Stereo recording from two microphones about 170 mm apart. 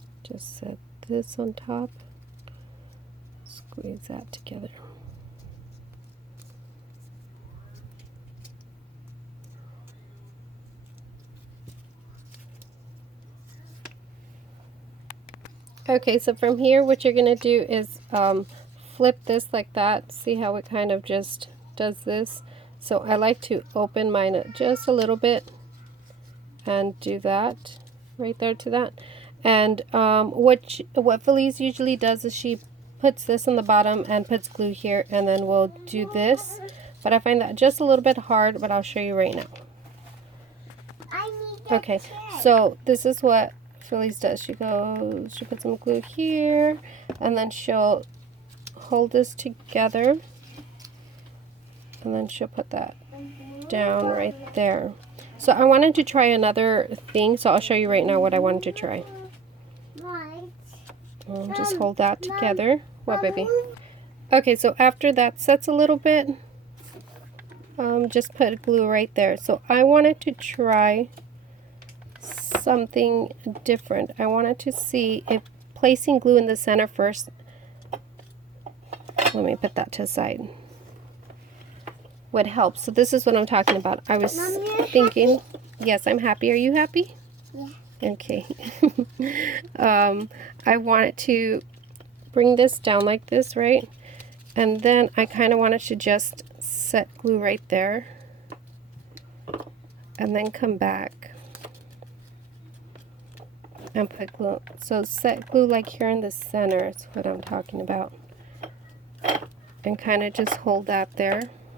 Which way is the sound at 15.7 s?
20° right (ahead or behind).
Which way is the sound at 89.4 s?
50° right (ahead or behind).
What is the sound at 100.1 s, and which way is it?
A woman's voice, 50° right (ahead or behind).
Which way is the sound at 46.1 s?
45° right (ahead or behind).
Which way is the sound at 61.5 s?
35° right (ahead or behind).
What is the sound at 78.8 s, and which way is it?
Speech, 40° right (ahead or behind).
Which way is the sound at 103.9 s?
50° right (ahead or behind).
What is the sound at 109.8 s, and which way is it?
A woman's voice, 50° right (ahead or behind).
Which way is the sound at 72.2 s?
50° right (ahead or behind).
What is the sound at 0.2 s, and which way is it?
A woman's voice, 30° right (ahead or behind).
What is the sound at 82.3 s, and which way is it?
Speech, 40° right (ahead or behind).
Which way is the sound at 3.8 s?
30° right (ahead or behind).